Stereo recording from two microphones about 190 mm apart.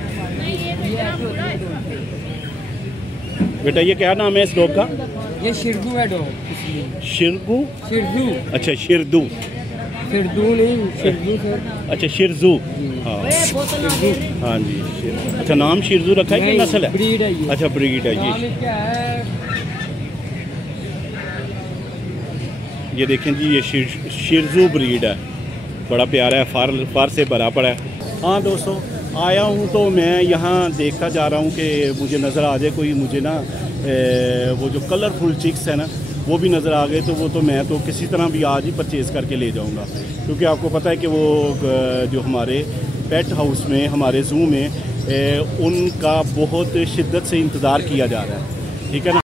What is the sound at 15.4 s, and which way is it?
Speech, 5° right (ahead or behind).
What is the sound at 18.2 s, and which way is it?
Speech, 30° left (ahead or behind).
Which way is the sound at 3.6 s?
Centre (ahead or behind).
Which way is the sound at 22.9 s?
5° right (ahead or behind).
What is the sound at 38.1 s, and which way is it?
Speech, 5° left (ahead or behind).